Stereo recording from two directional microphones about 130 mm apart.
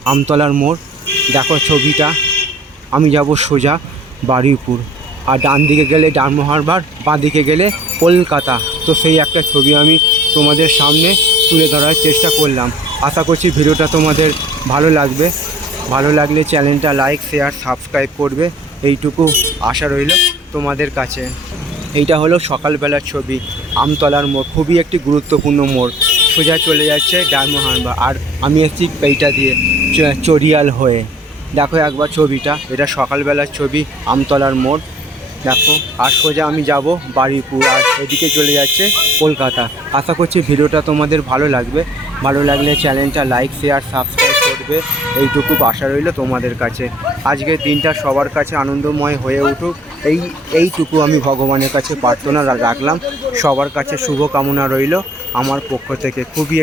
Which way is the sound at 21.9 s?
45° right (ahead or behind).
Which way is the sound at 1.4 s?
35° right (ahead or behind).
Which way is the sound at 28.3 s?
40° right (ahead or behind).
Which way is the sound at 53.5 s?
10° right (ahead or behind).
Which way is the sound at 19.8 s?
10° right (ahead or behind).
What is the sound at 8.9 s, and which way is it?
Speech, 65° right (ahead or behind).